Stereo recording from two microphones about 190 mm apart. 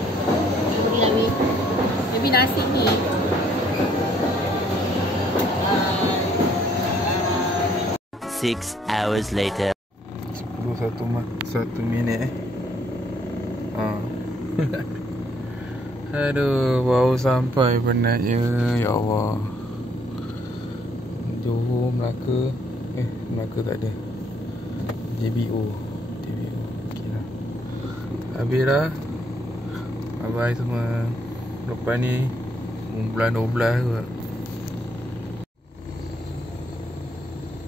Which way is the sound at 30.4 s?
5° right (ahead or behind).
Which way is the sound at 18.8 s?
20° left (ahead or behind).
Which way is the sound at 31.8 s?
10° right (ahead or behind).